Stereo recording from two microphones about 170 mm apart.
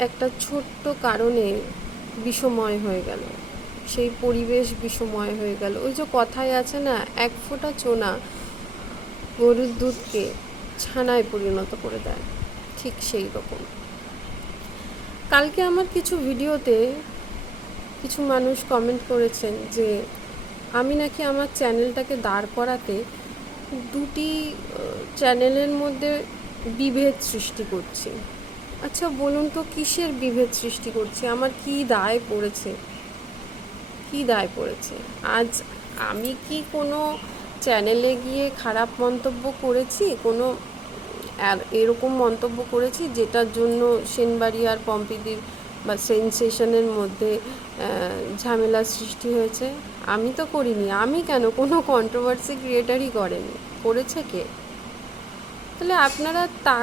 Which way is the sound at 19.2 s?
10° left (ahead or behind).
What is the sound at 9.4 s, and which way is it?
Speech, 5° left (ahead or behind).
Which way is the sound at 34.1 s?
5° left (ahead or behind).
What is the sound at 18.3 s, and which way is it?
Speech, 10° left (ahead or behind).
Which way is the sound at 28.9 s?
10° left (ahead or behind).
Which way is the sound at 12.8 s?
5° left (ahead or behind).